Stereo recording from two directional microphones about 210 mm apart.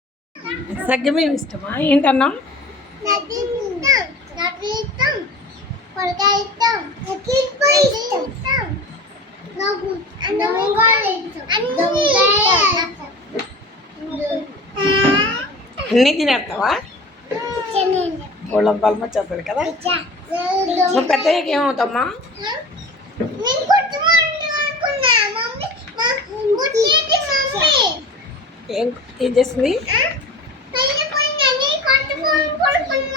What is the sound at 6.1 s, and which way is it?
A child's voice, 20° right (ahead or behind).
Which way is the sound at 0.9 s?
5° right (ahead or behind).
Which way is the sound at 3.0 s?
15° right (ahead or behind).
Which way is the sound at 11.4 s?
25° right (ahead or behind).